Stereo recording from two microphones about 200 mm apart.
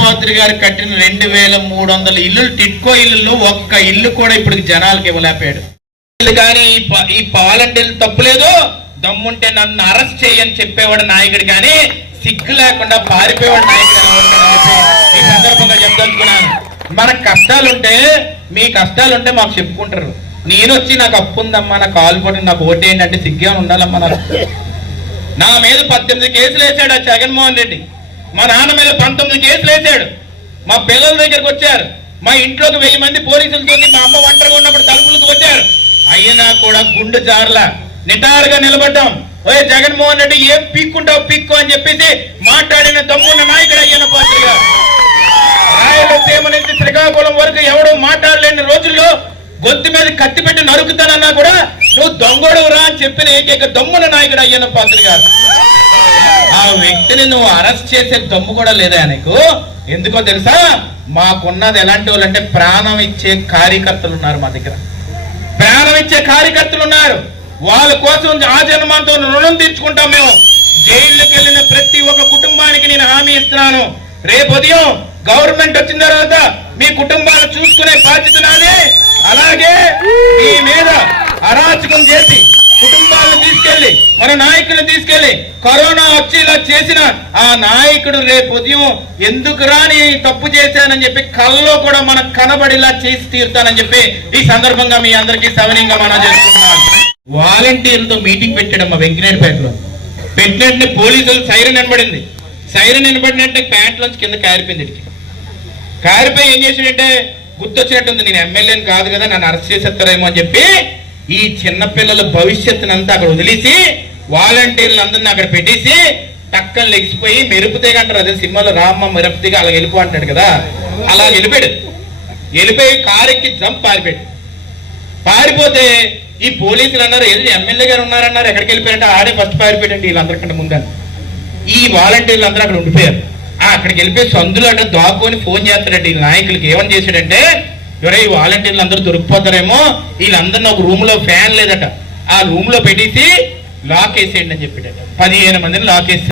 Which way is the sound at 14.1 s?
50° left (ahead or behind).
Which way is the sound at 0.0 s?
75° right (ahead or behind).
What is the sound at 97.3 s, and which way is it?
A man's voice, 60° right (ahead or behind).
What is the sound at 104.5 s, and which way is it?
A man's voice, 60° right (ahead or behind).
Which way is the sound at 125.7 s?
60° right (ahead or behind).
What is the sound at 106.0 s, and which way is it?
A man's voice, 55° right (ahead or behind).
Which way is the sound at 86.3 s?
65° right (ahead or behind).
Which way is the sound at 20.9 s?
60° right (ahead or behind).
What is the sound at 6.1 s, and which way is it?
A man's voice, 60° right (ahead or behind).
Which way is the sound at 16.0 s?
55° right (ahead or behind).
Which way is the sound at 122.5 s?
55° right (ahead or behind).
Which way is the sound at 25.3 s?
60° right (ahead or behind).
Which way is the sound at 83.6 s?
70° right (ahead or behind).